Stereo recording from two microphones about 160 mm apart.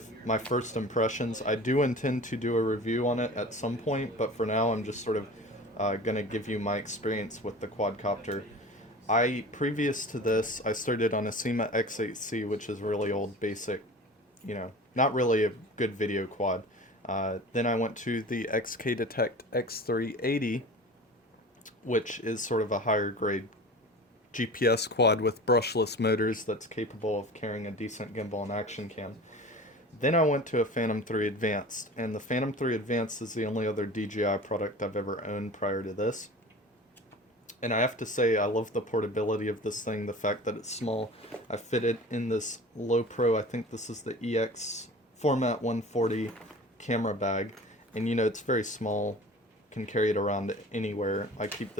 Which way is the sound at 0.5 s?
50° left (ahead or behind).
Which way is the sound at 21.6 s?
50° left (ahead or behind).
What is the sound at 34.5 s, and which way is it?
Speech, 50° left (ahead or behind).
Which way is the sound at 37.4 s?
50° left (ahead or behind).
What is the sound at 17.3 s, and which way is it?
Speech, 50° left (ahead or behind).